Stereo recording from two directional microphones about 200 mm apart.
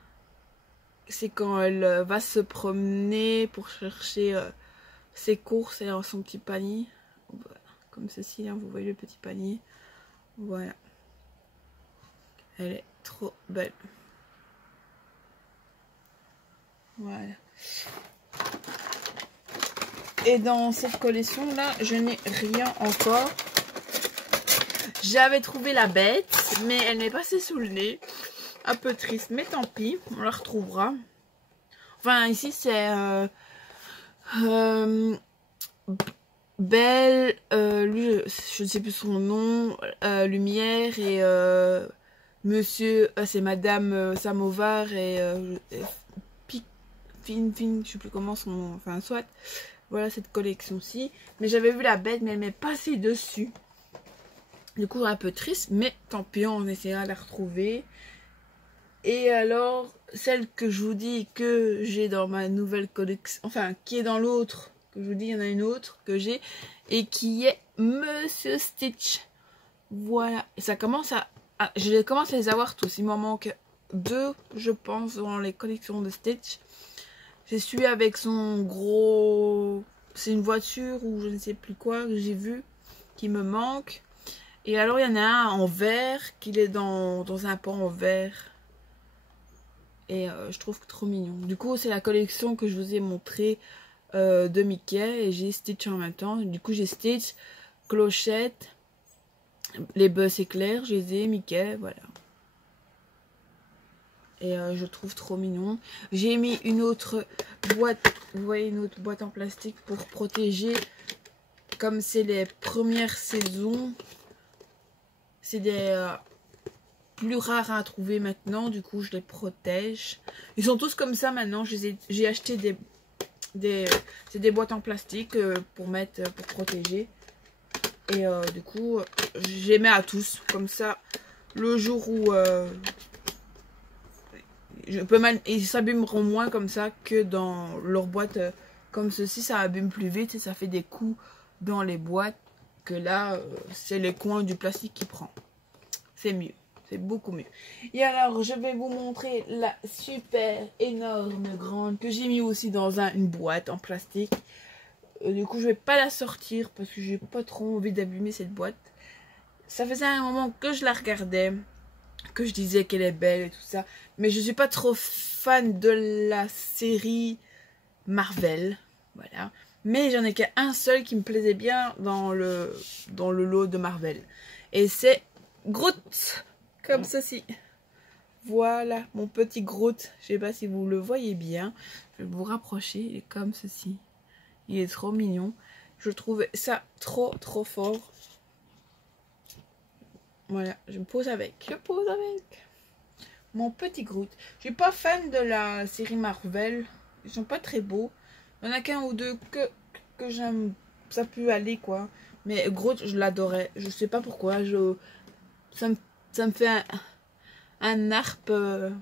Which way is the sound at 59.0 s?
5° left (ahead or behind).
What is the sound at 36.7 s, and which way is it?
Speech, 5° right (ahead or behind).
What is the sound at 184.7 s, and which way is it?
Speech, 5° right (ahead or behind).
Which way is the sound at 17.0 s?
Centre (ahead or behind).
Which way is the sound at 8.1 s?
5° right (ahead or behind).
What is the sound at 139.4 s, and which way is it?
A woman's voice, centre (ahead or behind).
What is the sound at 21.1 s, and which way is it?
Speech, 5° right (ahead or behind).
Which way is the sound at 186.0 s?
5° right (ahead or behind).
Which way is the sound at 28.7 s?
5° left (ahead or behind).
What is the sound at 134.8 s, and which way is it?
Speech, centre (ahead or behind).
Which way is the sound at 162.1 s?
Centre (ahead or behind).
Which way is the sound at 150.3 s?
25° left (ahead or behind).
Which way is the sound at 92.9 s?
5° right (ahead or behind).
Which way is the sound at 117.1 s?
Centre (ahead or behind).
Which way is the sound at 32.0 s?
Centre (ahead or behind).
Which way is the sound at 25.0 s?
5° left (ahead or behind).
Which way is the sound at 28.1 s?
Centre (ahead or behind).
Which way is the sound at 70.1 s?
5° right (ahead or behind).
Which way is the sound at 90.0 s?
5° right (ahead or behind).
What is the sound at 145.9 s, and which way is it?
Speech, 5° right (ahead or behind).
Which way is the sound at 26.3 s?
20° left (ahead or behind).